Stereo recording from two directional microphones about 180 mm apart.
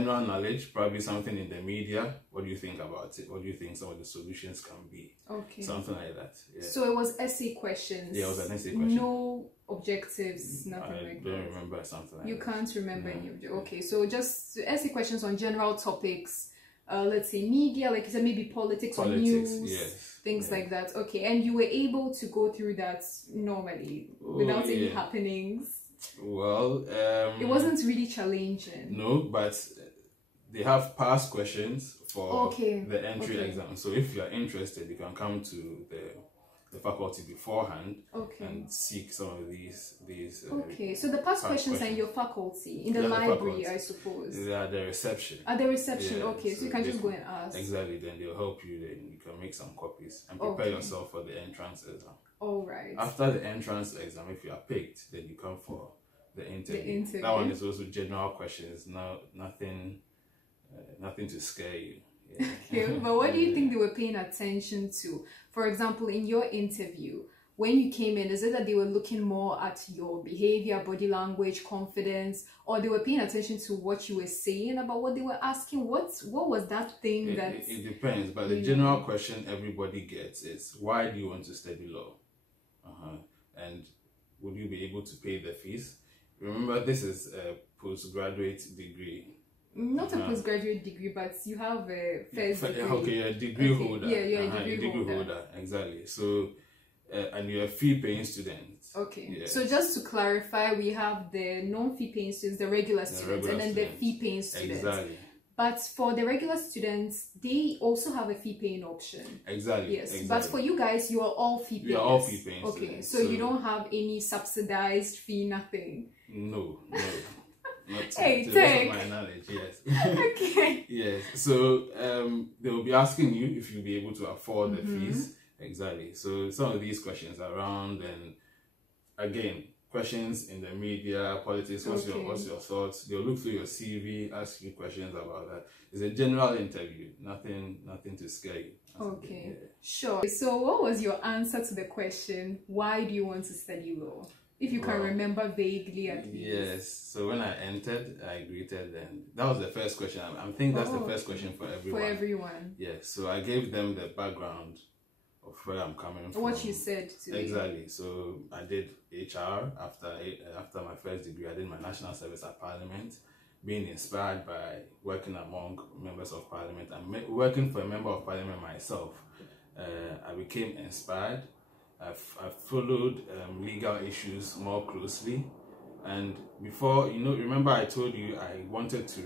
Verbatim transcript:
General knowledge, probably something in the media. What do you think about it? What do you think some of the solutions can be? Okay. Something like that. Yeah. So it was essay questions. Yeah, it was an essay question. No objectives, nothing I like that. I don't remember something like you that. You can't remember no. any objectives. Okay, so just essay questions on general topics. Uh, let's say media, like you said, maybe politics, politics or news, yes. things yeah. like that. Okay, and you were able to go through that normally oh, without yeah. any happenings. Well, um, it wasn't really challenging. No, but they have past questions for okay. the entry okay. exam. So if you are interested, you can come to the the faculty beforehand okay. and seek some of these these. Uh, okay, so the past, past questions, questions are in your faculty in the yeah, library, the I suppose. They are the reception. At the reception, yeah, okay. So, so you can just go and ask. Exactly. Then they'll help you. Then you can make some copies and prepare okay. yourself for the entrance exam. All right. After the entrance exam, if you are picked, then you come for the interview. The interview. That one is also general questions. No, nothing, uh, nothing to scare you. Yeah. Okay, but what do you think they were paying attention to? For example, in your interview, when you came in, is it that they were looking more at your behavior, body language, confidence, or they were paying attention to what you were saying about what they were asking? What what was that thing it, that... It, it depends, but the general know? question everybody gets is, why do you want to study law? Uh-huh. And would you be able to pay the fees? Remember, this is a postgraduate degree. Not uh-huh. a postgraduate degree, but you have a first degree. Okay, you're a degree okay. holder. Yeah, you're uh-huh. a degree, a degree holder. holder. Exactly. So, uh, and you're a fee-paying student. Okay. Yeah. So just to clarify, we have the non-fee-paying students, the regular the students, regular and then students. the fee-paying students. Exactly. But for the regular students, they also have a fee-paying option. Exactly. Yes. Exactly. But for you guys, you are all fee-paying. You are all fee-paying. Okay. Students. So, so you don't have any subsidized fee, nothing. No. No. Not to, hey, to the best of my knowledge, yes. Okay. Yes. So um, they will be asking you if you'll be able to afford mm-hmm. the fees. Exactly. So some of these questions around, and again, questions in the media, politics. What's okay. your what's your thoughts? They'll look through your C V, ask you questions about that. It's a general interview. Nothing, nothing to scare you. Okay. Yeah. Sure. So what was your answer to the question? Why do you want to study law? If you can well, remember vaguely at least. Yes. So when I entered, I greeted them. That was the first question. I, I think that's oh, the first question for everyone. For everyone. Yes. So I gave them the background of where I'm coming from. What you said today. Exactly. So I did H R after after my first degree. I did my national service at Parliament, being inspired by working among members of Parliament and working for a member of Parliament myself. Uh, I became inspired. I've, I've followed um, legal issues more closely, and before, you know, remember I told you I wanted to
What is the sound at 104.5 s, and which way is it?
Speech, 10° right (ahead or behind).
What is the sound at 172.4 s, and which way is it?
Speech, 15° right (ahead or behind).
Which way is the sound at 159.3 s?
15° right (ahead or behind).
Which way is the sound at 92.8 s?
10° right (ahead or behind).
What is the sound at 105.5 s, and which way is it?
A woman's voice, 10° left (ahead or behind).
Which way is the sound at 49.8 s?
15° right (ahead or behind).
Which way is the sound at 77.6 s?
10° right (ahead or behind).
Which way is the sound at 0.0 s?
10° right (ahead or behind).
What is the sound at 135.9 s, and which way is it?
Speech, 10° right (ahead or behind).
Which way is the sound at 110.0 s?
15° left (ahead or behind).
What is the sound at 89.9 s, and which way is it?
A woman's voice, 15° left (ahead or behind).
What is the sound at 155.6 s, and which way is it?
Speech, 15° right (ahead or behind).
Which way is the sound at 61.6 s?
10° right (ahead or behind).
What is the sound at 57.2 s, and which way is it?
Speech, 10° right (ahead or behind).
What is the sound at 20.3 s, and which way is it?
Speech, 15° left (ahead or behind).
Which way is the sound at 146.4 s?
10° right (ahead or behind).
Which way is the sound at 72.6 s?
15° left (ahead or behind).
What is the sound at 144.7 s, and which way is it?
A woman's voice, 15° left (ahead or behind).